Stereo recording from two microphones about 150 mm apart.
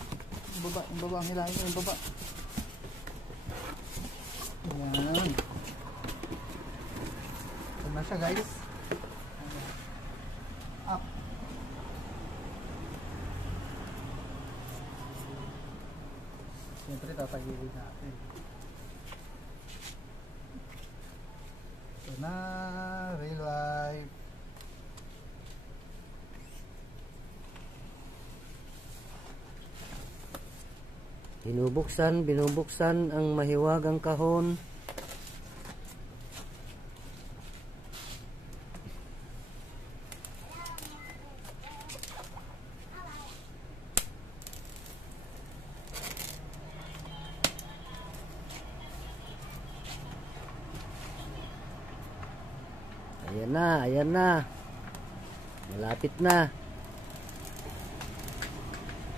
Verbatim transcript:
Yung baba, yung baba, ang hilahin ko yung baba. Ayan. Ito na siya guys. Up. Siyempre tatagilid natin. Ito na, real life. Binubuksan, binubuksan ang mahiwagang kahon. Ayan na, ayan na. Malapit na.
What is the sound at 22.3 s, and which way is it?
Mantra, 15° left (ahead or behind).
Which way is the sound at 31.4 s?
15° right (ahead or behind).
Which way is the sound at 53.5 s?
10° right (ahead or behind).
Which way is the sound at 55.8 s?
10° right (ahead or behind).